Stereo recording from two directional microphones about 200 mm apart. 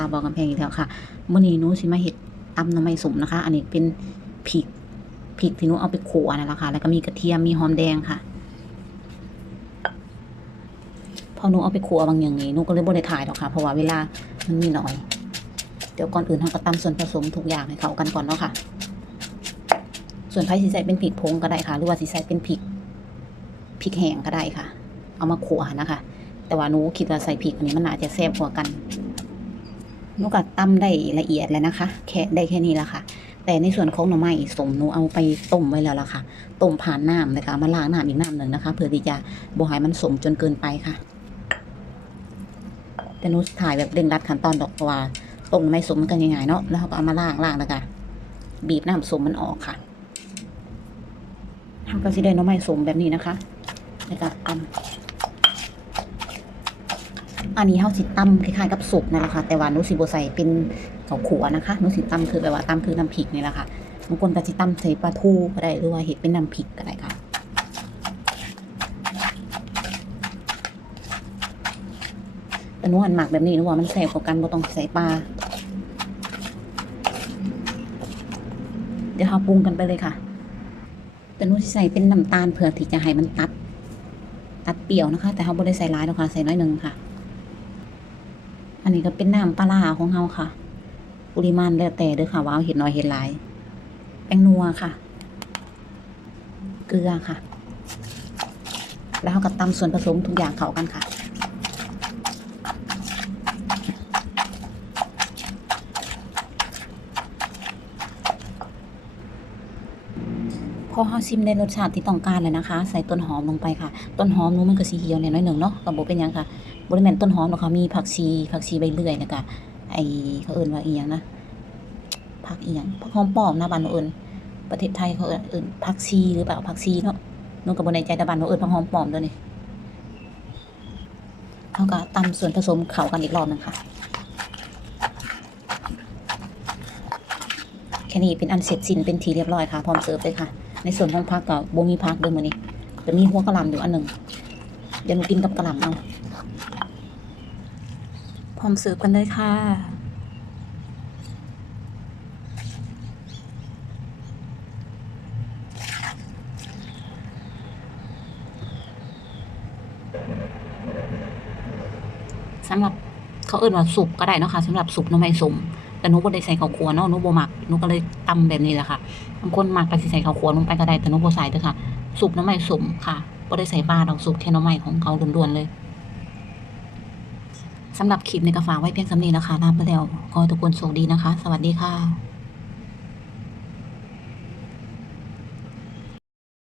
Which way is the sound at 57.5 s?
5° right (ahead or behind).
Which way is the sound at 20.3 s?
Centre (ahead or behind).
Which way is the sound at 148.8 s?
35° left (ahead or behind).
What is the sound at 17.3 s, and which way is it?
A woman's voice, 5° right (ahead or behind).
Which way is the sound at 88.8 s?
5° left (ahead or behind).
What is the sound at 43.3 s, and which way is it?
A woman's voice, 15° left (ahead or behind).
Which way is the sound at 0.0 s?
5° left (ahead or behind).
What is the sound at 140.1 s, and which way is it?
Speech, 5° left (ahead or behind).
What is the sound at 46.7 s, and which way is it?
Speech, 15° left (ahead or behind).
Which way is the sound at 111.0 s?
5° left (ahead or behind).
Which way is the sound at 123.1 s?
5° left (ahead or behind).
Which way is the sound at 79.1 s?
Centre (ahead or behind).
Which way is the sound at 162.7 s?
5° left (ahead or behind).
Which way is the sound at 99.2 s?
Centre (ahead or behind).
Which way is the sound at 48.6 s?
5° right (ahead or behind).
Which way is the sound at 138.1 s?
5° left (ahead or behind).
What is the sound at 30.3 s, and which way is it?
A woman's voice, 5° right (ahead or behind).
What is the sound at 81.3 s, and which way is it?
A woman's voice, 25° left (ahead or behind).